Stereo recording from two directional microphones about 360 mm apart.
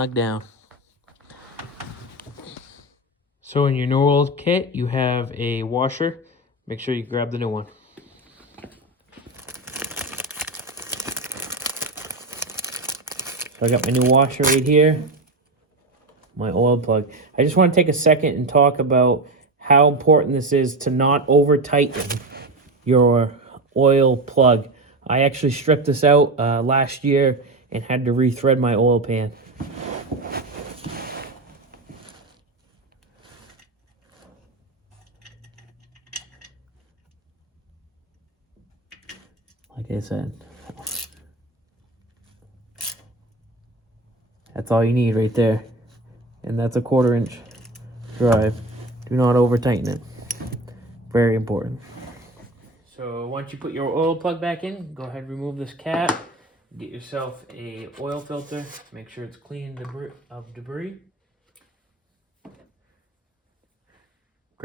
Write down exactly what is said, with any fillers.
down. So in your new old kit, you have a washer. Make sure you grab the new one. So I got my new washer right here. My oil plug. I just want to take a second and talk about how important this is to not over tighten your oil plug. I actually stripped this out uh, last year and had to rethread my oil pan. Like I said, that's all you need right there. And that's a quarter inch drive. Do not over tighten it. Very important. So once you put your oil plug back in, go ahead and remove this cap. Get yourself a oil filter. Make sure it's clean of debris.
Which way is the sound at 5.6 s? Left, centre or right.
Centre.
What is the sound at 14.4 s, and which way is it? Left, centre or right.
Speech, right.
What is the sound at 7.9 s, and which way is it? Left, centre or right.
Clip-clop, centre.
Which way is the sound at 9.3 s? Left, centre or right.
Centre.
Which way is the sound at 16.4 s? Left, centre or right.
Centre.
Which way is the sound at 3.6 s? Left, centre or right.
Centre.